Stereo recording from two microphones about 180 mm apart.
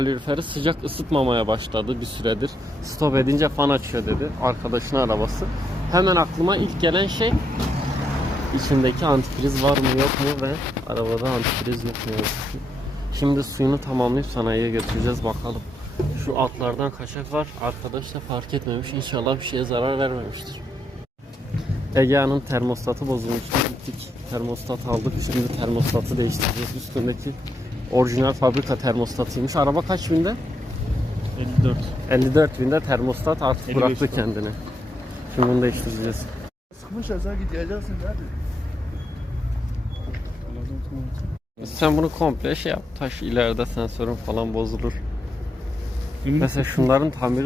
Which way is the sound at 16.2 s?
10° right (ahead or behind).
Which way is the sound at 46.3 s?
15° right (ahead or behind).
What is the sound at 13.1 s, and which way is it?
Speech, 20° right (ahead or behind).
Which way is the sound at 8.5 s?
25° right (ahead or behind).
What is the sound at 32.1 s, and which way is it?
Speech, 20° right (ahead or behind).